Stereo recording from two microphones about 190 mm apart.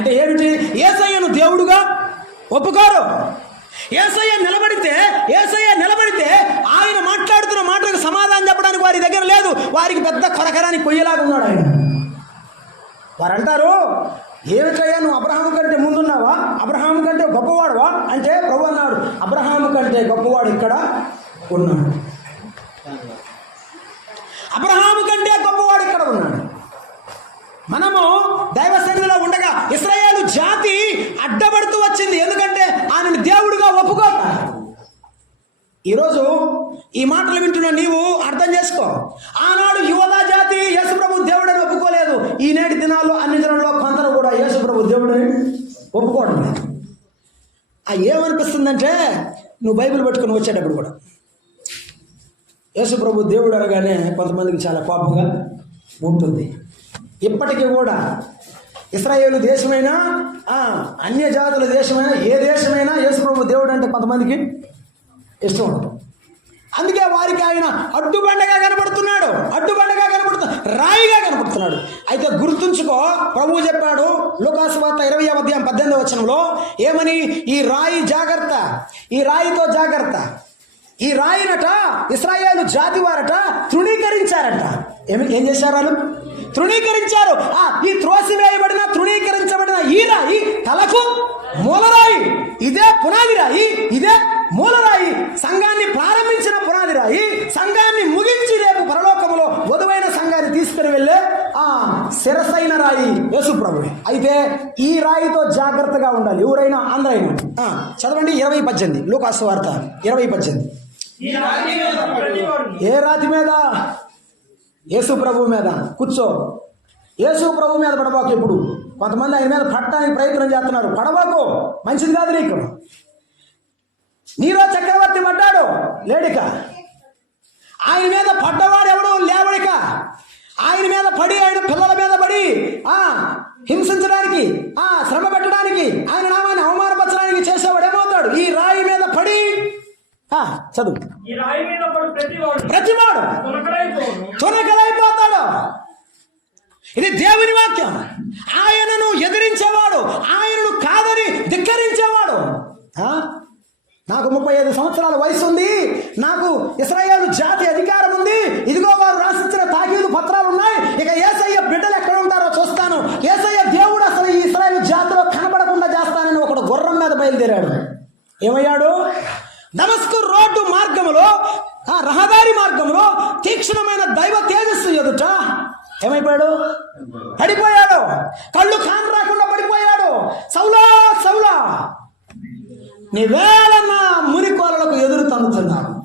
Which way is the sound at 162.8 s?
35° right (ahead or behind).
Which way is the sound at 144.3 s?
40° right (ahead or behind).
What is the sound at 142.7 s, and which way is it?
A man's voice, 45° right (ahead or behind).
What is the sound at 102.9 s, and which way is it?
A woman's voice, 40° right (ahead or behind).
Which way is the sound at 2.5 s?
35° right (ahead or behind).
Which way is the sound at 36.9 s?
40° right (ahead or behind).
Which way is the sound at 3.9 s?
45° right (ahead or behind).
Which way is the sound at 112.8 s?
40° right (ahead or behind).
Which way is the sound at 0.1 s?
40° right (ahead or behind).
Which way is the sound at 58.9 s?
40° right (ahead or behind).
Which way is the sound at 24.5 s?
40° right (ahead or behind).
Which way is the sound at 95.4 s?
40° right (ahead or behind).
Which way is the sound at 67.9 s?
65° right (ahead or behind).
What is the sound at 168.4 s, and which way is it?
A man's voice, 40° right (ahead or behind).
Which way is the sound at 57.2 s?
35° right (ahead or behind).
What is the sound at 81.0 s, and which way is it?
A man's voice, 45° right (ahead or behind).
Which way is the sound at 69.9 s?
35° right (ahead or behind).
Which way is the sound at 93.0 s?
40° right (ahead or behind).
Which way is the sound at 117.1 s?
30° right (ahead or behind).